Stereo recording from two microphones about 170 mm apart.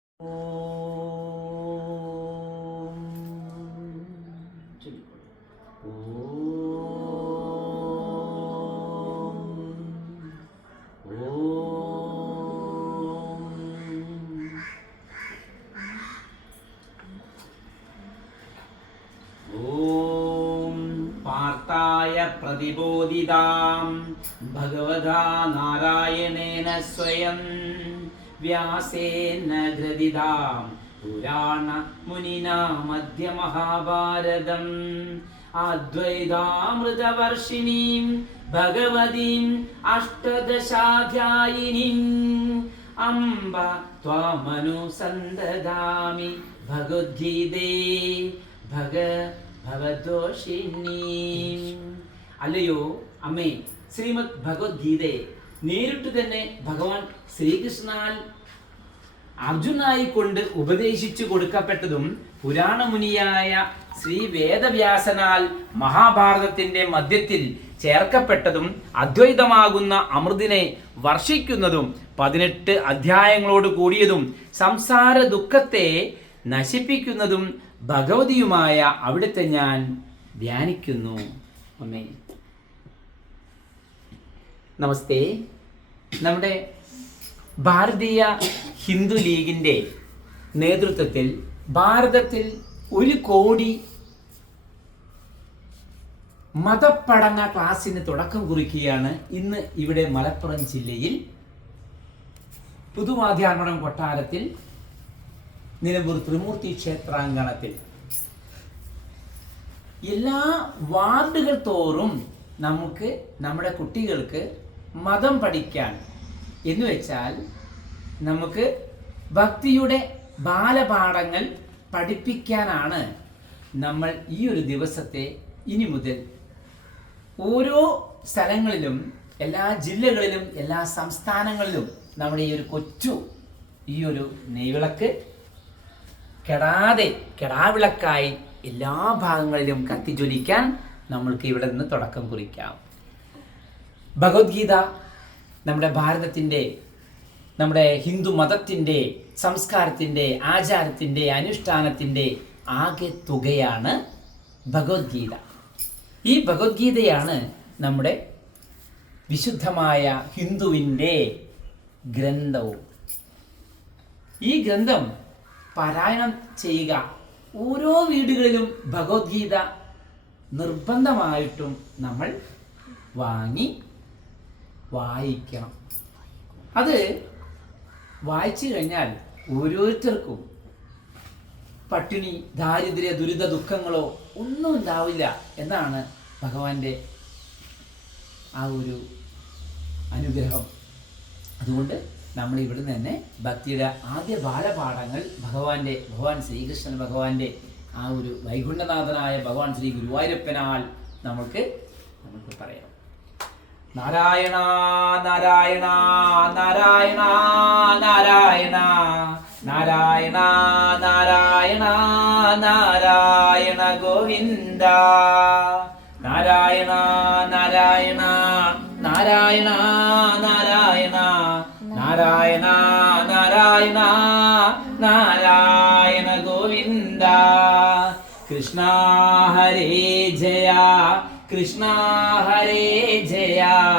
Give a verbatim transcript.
प्रतिबोधितां भगवता नारायणेन स्वयं व्यासेन ग्रथितां पुराणमुनिना मध्ये महाभारतम् अद्वैतामृतवर्षिणीं भगवतीम् अष्टादशाध्यायिनीम् अम्ब त्वामनुसन्दधामि भगवद्गीते भग ഭഗവദ്ദോഷിണീം. അല്ലയോ അമ്മേ, ശ്രീമദ് ഭഗവത്ഗീതയെ നേരിട്ട് തന്നെ ഭഗവാൻ ശ്രീകൃഷ്ണനാൽ അർജുനായിക്കൊണ്ട് ഉപദേശിച്ചു കൊടുക്കപ്പെട്ടതും പുരാണമുനിയായ ശ്രീ വേദവ്യാസനാൽ മഹാഭാരതത്തിന്റെ മധ്യത്തിൽ ചേർക്കപ്പെട്ടതും അദ്വൈതമാകുന്ന അമൃതിനെ വർഷിക്കുന്നതും പതിനെട്ട് അധ്യായങ്ങളോട് കൂടിയതും സംസാര ദുഃഖത്തെ നശിപ്പിക്കുന്നതും ഭഗവതിയുമായ അവിടുത്തെ ഞാൻ ധ്യാനിക്കുന്നു. അമ്മേ നമസ്തേ. നമ്മുടെ ഭാരതീയ ഹിന്ദു ലീഗിൻ്റെ നേതൃത്വത്തിൽ ഭാരതത്തിൽ ഒരു കോടി മതപഠന ക്ലാസ്സിന് തുടക്കം കുറിക്കുകയാണ് ഇന്ന് ഇവിടെ മലപ്പുറം ജില്ലയിൽ പുതുമാധ്യാർമഠം കൊട്ടാരത്തിൽ നിലമ്പൂർ ത്രിമൂർത്തി ക്ഷേത്രാങ്കണത്തിൽ. എല്ലാ വാർഡുകൾ തോറും നമുക്ക് നമ്മുടെ കുട്ടികൾക്ക് മതം പഠിക്കാൻ എന്ന് വെച്ചാൽ നമുക്ക് ഭക്തിയുടെ ബാലപാഠങ്ങൾ പഠിപ്പിക്കാനാണ് നമ്മൾ ഈ ഒരു ദിവസത്തെ ഇനി മുതൽ ഓരോ സ്ഥലങ്ങളിലും എല്ലാ ജില്ലകളിലും എല്ലാ സംസ്ഥാനങ്ങളിലും നമ്മുടെ ഈ ഒരു കൊച്ചു ഈ ഒരു നെയ്വിളക്ക് കെടാതെ കെടാവിളക്കായി എല്ലാ ഭാഗങ്ങളിലും കത്തിജ്വലിക്കാൻ നമ്മൾക്ക് ഇവിടെ നിന്ന് തുടക്കം കുറിക്കാം. ഭഗവത്ഗീത നമ്മുടെ ഭാരതത്തിൻ്റെ നമ്മുടെ ഹിന്ദു മതത്തിൻ്റെ സംസ്കാരത്തിൻ്റെ ആചാരത്തിൻ്റെ അനുഷ്ഠാനത്തിൻ്റെ ആകെ തുകയാണ് ഭഗവത്ഗീത. ഈ ഭഗവത്ഗീതയാണ് നമ്മുടെ വിശുദ്ധമായ ഹിന്ദുവിൻ്റെ ഗ്രന്ഥവും. ഈ ഗ്രന്ഥം പാരായണം ചെയ്യുക. ഓരോ വീടുകളിലും ഭഗവത്ഗീത നിർബന്ധമായിട്ടും നമ്മൾ വാങ്ങി വായിക്കണം. അത് വായിച്ചു കഴിഞ്ഞാൽ ഓരോരുത്തർക്കും പട്ടിണി, ദാരിദ്ര്യ, ദുരിത, ദുഃഖങ്ങളോ ഒന്നും ഉണ്ടാവില്ല എന്നാണ് ഭഗവാന്റെ ആ ഒരു അനുഗ്രഹം. അതുകൊണ്ട് നമ്മൾ ഇവിടുന്ന് തന്നെ ഭക്തിയുടെ ആദ്യ ബാലപാഠങ്ങൾ ഭഗവാന്റെ ഭഗവാൻ ശ്രീകൃഷ്ണൻ ഭഗവാന്റെ ആ ഒരു വൈകുണ്ഠനാഥനായ ഭഗവാൻ ശ്രീ ഗുരുവായൂരപ്പനാൽ നമുക്ക് നമുക്ക് പറയാം. നാരായണ നാരായണ നാരായണ നാരായണ നാരായണ നാരായണ നാരായണ ഗോവിന്ദ നാരായണ നാരായണ നാരായണ നാരായണ നാരായണ നാരായണ നാരായണ ഗോവിന്ദ. കൃഷ്ണ ഹരേ ജയ കൃഷ്ണ ഹരേ ജയ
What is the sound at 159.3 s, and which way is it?
A woman's voice, 20° left (ahead or behind).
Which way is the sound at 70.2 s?
Centre (ahead or behind).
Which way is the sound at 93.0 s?
25° left (ahead or behind).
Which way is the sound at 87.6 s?
5° right (ahead or behind).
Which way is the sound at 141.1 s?
10° left (ahead or behind).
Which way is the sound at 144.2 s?
15° left (ahead or behind).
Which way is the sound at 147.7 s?
25° left (ahead or behind).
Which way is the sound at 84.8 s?
20° right (ahead or behind).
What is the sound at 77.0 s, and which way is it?
Speech, 20° right (ahead or behind).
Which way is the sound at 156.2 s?
15° left (ahead or behind).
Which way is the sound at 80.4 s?
30° right (ahead or behind).